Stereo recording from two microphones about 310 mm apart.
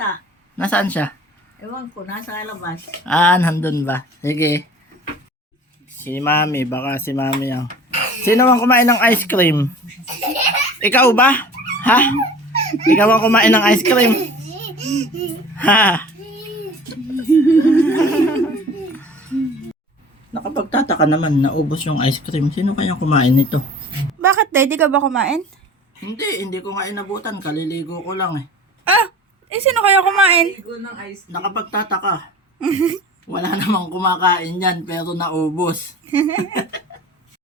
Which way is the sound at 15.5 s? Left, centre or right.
Centre.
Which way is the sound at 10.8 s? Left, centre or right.
Centre.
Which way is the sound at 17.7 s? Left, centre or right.
Centre.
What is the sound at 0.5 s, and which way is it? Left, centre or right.
A man's voice, centre.